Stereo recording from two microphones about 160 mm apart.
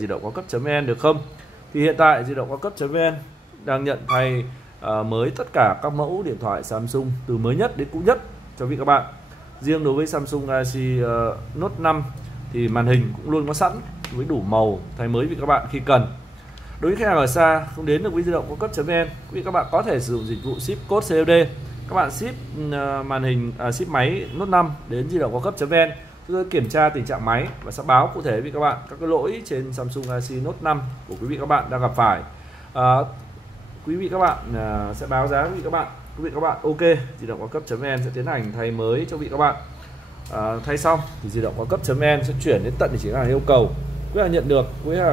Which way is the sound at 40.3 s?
Centre (ahead or behind).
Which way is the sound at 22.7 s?
Centre (ahead or behind).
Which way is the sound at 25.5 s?
15° right (ahead or behind).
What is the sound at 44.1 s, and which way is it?
A man's voice, 35° right (ahead or behind).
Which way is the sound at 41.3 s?
30° right (ahead or behind).